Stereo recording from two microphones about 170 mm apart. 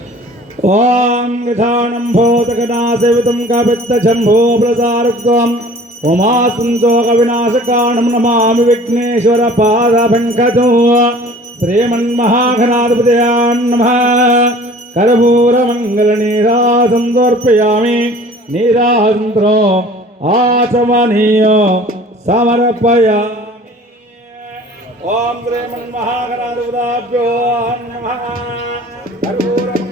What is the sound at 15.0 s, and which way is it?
Mantra, 45° right (ahead or behind).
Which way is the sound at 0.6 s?
40° right (ahead or behind).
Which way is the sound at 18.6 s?
45° right (ahead or behind).